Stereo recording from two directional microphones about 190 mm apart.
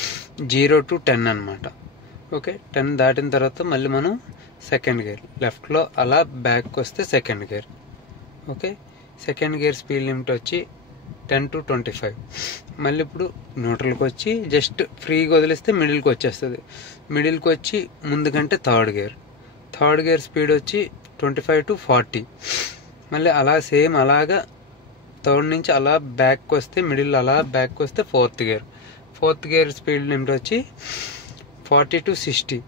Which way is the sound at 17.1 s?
60° left (ahead or behind).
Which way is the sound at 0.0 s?
60° left (ahead or behind).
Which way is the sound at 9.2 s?
65° left (ahead or behind).